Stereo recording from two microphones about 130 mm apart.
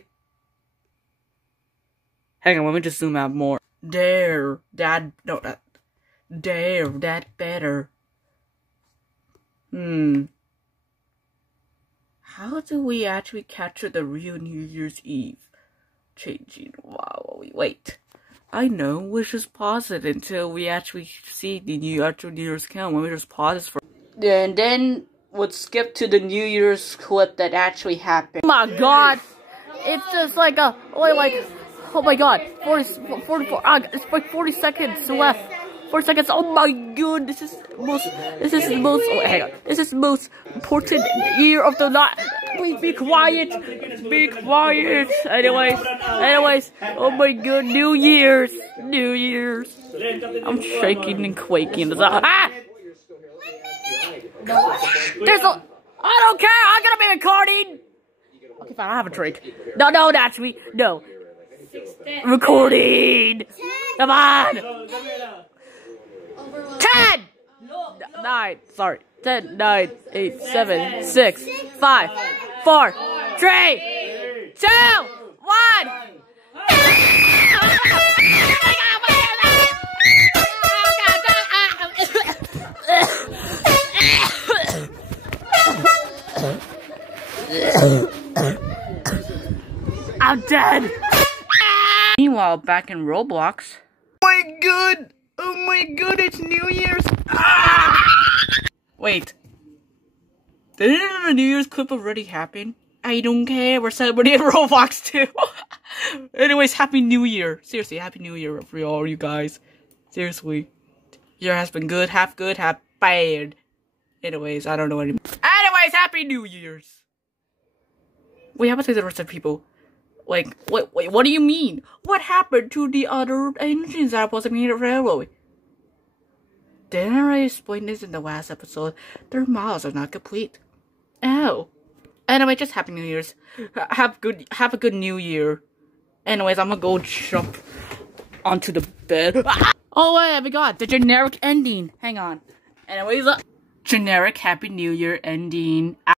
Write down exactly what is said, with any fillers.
Hang on, let me just zoom out more. There, that, no, that, there, that better. Hmm. How do we actually capture the real New Year's Eve? Changing while we wait. I know, we just pause it until we actually see the new actual New Year's count. When we just pause this for. And then we'll skip to the New Year's clip that actually happened. Oh my god! It's just like a, oh, like, oh my god, forty, forty-four, uh, it's like forty seconds left. forty seconds, oh my god, this is most, this is the most, oh, hang on, this is the most important year of the night. Please be quiet, be quiet. Anyways, anyways, oh my god, New Year's, New Year's. I'm shaking and quaking. Ah! There's a, I don't care, I'm gonna be recording. Okay, fine, I'll have a drink. No, no, naturally, no. Recording! Come on! Ten! Nine, sorry. Ten, nine, eight, seven, six, five, four, three, two, one! I'm dead! Meanwhile, back in Roblox. Oh my god! Oh my god, it's New Year's! Ah! Wait. Didn't the New Year's clip already happen? I don't care, we're celebrating Roblox too! Anyways, Happy New Year! Seriously, Happy New Year for all you guys. Seriously. Year has been good, half good, half bad. Anyways, I don't know anymore. Anyways, Happy New Year's! Wait, how about the rest of the people? Like, wait, wait, what do you mean? What happened to the other engines that was made at Railroad? Didn't I already explain this in the last episode? Their models are not complete. Oh. Anyway, just Happy New Year's. Have good, have a good New Year. Anyways, I'm gonna go jump onto the bed. Oh wait, we got the generic ending. Hang on. Anyways, uh, generic Happy New Year ending.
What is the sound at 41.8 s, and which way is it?
Speech, 25° right (ahead or behind).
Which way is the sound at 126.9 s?
5° left (ahead or behind).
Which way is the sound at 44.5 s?
15° right (ahead or behind).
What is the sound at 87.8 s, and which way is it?
Speech, 30° left (ahead or behind).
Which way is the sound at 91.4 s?
15° right (ahead or behind).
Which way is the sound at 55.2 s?
15° right (ahead or behind).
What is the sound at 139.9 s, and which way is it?
Speech, 20° right (ahead or behind).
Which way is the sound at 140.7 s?
10° right (ahead or behind).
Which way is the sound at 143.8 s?
10° right (ahead or behind).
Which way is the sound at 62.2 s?
20° right (ahead or behind).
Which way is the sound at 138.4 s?
15° right (ahead or behind).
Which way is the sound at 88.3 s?
10° left (ahead or behind).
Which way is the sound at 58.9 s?
15° right (ahead or behind).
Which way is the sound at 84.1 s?
5° left (ahead or behind).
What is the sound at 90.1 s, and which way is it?
Speech, 15° right (ahead or behind).